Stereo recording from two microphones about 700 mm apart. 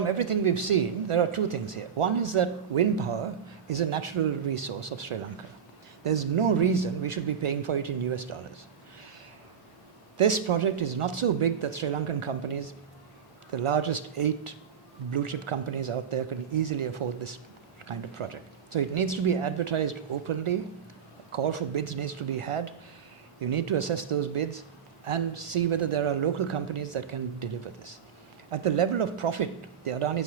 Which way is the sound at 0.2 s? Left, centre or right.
Right.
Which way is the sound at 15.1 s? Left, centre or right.
Right.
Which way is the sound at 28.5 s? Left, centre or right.
Right.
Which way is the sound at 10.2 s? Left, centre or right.
Right.